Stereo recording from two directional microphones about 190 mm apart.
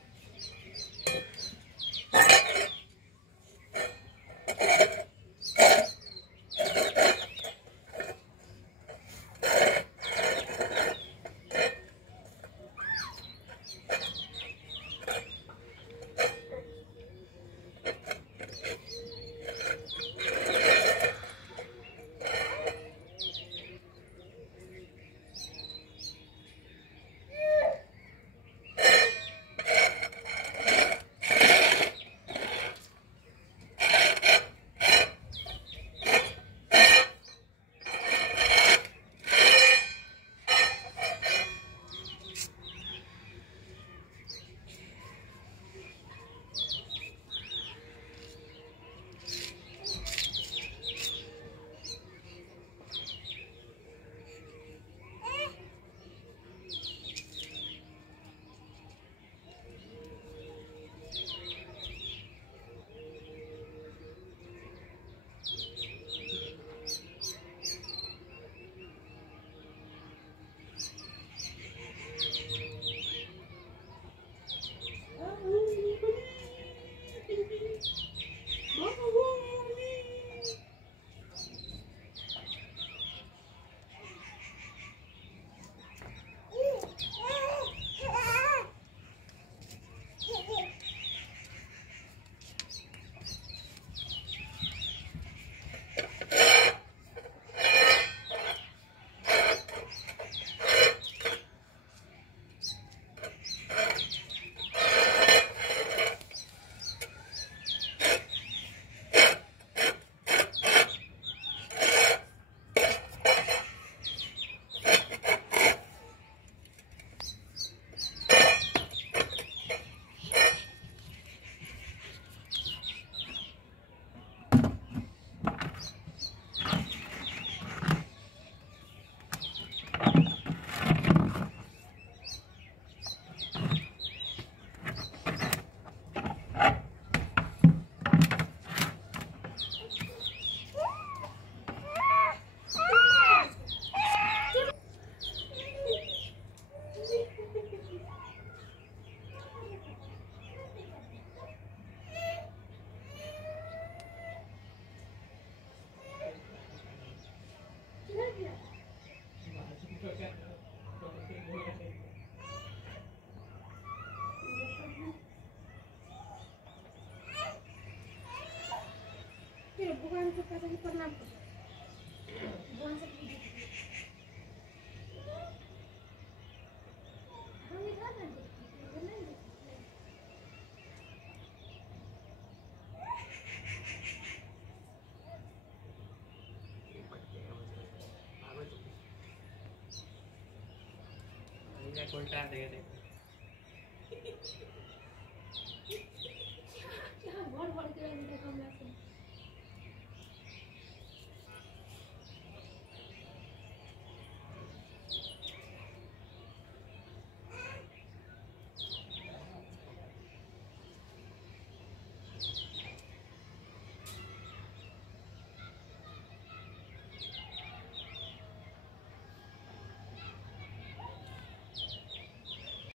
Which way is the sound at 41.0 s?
50° left (ahead or behind).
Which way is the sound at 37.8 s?
40° left (ahead or behind).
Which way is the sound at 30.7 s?
35° left (ahead or behind).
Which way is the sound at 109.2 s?
45° left (ahead or behind).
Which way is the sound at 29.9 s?
55° left (ahead or behind).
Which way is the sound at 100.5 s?
45° left (ahead or behind).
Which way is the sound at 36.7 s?
40° left (ahead or behind).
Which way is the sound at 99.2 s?
45° left (ahead or behind).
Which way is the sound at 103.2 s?
45° left (ahead or behind).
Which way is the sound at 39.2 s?
40° left (ahead or behind).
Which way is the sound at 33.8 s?
40° left (ahead or behind).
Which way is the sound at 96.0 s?
45° left (ahead or behind).